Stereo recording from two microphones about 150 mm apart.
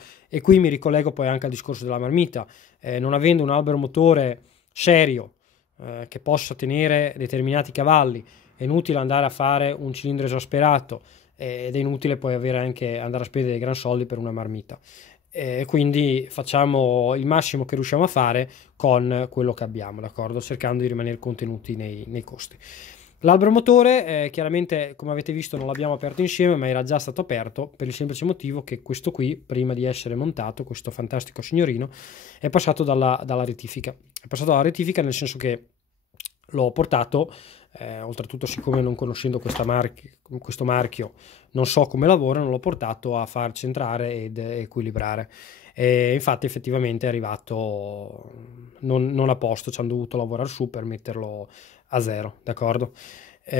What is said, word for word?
E qui mi ricollego poi anche al discorso della marmita. Eh, non avendo un albero motore serio eh, che possa tenere determinati cavalli, è inutile andare a fare un cilindro esasperato eh, ed è inutile poi avere anche andare a spendere dei gran soldi per una marmita. E quindi facciamo il massimo che riusciamo a fare con quello che abbiamo, d'accordo? Cercando di rimanere contenuti nei, nei costi. L'albero motore, eh, chiaramente, come avete visto, non l'abbiamo aperto insieme, ma era già stato aperto per il semplice motivo che questo qui, prima di essere montato, questo fantastico signorino, è passato dalla, dalla rettifica. È passato dalla rettifica nel senso che l'ho portato, eh, oltretutto siccome non conoscendo questa marchi, questo marchio non so come lavora, non l'ho portato a far centrare ed equilibrare. E infatti effettivamente è arrivato non, non a posto, ci hanno dovuto lavorare su per metterlo a zero, d'accordo? Eh,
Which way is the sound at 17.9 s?
55° left (ahead or behind).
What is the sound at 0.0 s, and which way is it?
Speech, 70° left (ahead or behind).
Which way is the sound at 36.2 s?
50° left (ahead or behind).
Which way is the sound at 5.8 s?
65° left (ahead or behind).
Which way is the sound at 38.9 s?
35° left (ahead or behind).